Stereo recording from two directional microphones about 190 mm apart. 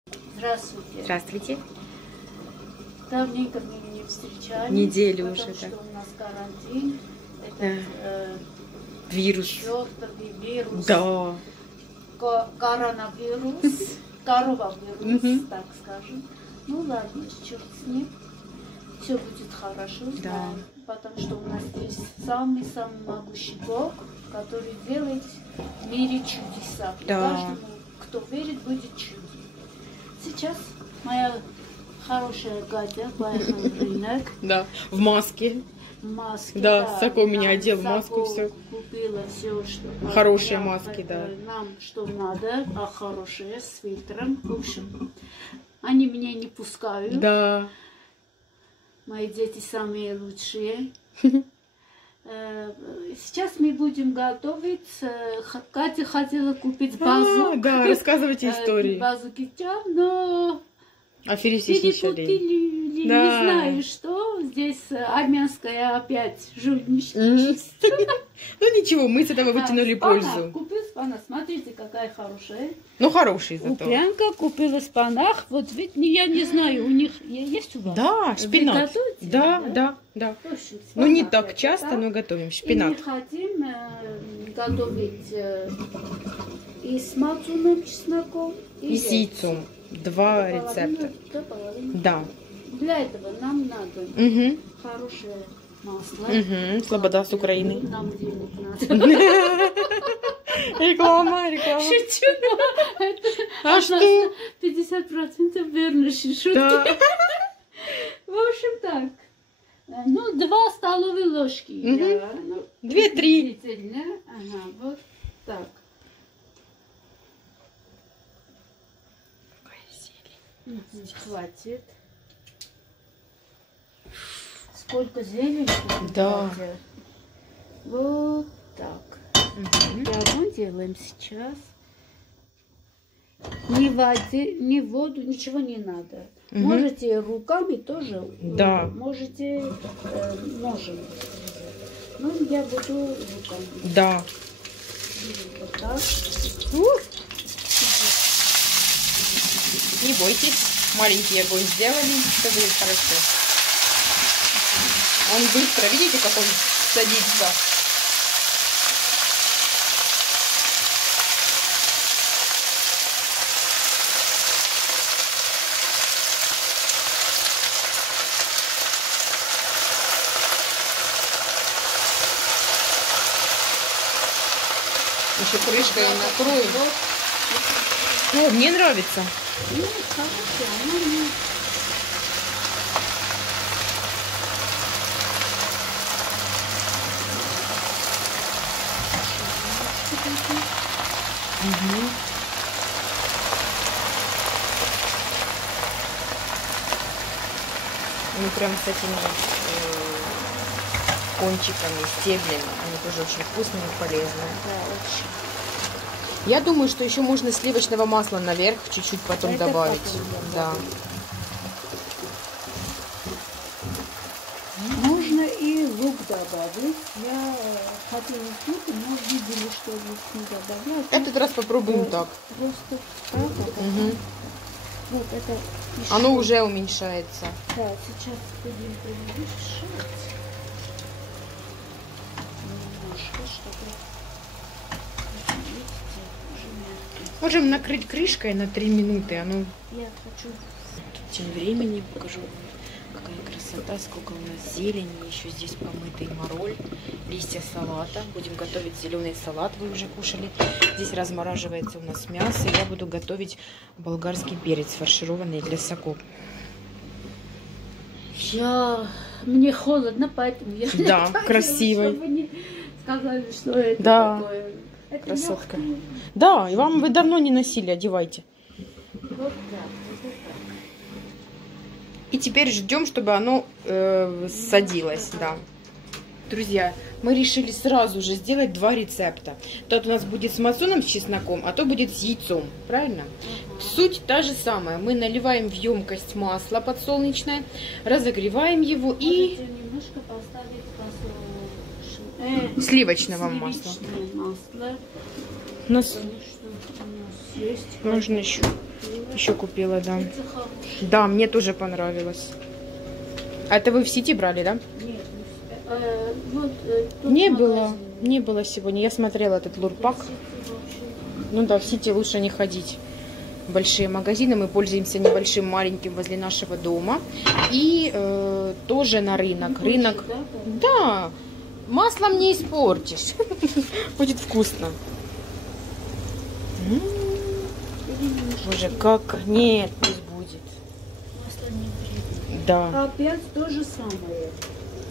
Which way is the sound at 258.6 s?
10° left (ahead or behind).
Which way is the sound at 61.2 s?
40° left (ahead or behind).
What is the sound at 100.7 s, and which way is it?
Speech, 25° left (ahead or behind).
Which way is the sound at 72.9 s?
15° left (ahead or behind).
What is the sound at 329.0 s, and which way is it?
A woman's voice, centre (ahead or behind).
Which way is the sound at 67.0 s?
40° left (ahead or behind).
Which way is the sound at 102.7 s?
30° left (ahead or behind).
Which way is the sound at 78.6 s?
45° left (ahead or behind).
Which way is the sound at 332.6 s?
35° left (ahead or behind).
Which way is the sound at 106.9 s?
50° left (ahead or behind).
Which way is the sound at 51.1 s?
40° left (ahead or behind).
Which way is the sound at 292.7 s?
10° left (ahead or behind).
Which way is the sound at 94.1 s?
45° left (ahead or behind).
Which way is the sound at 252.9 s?
Centre (ahead or behind).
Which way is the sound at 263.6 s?
10° right (ahead or behind).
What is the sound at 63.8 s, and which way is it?
A woman's voice, 5° left (ahead or behind).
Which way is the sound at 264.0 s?
15° left (ahead or behind).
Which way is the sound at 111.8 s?
45° left (ahead or behind).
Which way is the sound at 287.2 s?
25° left (ahead or behind).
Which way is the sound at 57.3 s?
45° left (ahead or behind).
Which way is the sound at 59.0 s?
10° left (ahead or behind).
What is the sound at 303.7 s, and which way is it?
A woman's voice, 20° left (ahead or behind).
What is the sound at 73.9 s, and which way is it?
Speech, 50° left (ahead or behind).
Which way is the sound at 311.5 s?
25° left (ahead or behind).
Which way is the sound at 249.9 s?
10° left (ahead or behind).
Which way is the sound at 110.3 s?
25° left (ahead or behind).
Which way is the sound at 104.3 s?
5° left (ahead or behind).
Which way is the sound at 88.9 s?
60° left (ahead or behind).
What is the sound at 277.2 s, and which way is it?
A woman's voice, 20° left (ahead or behind).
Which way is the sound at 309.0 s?
30° left (ahead or behind).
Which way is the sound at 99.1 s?
50° left (ahead or behind).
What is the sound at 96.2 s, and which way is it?
A woman's voice, 20° left (ahead or behind).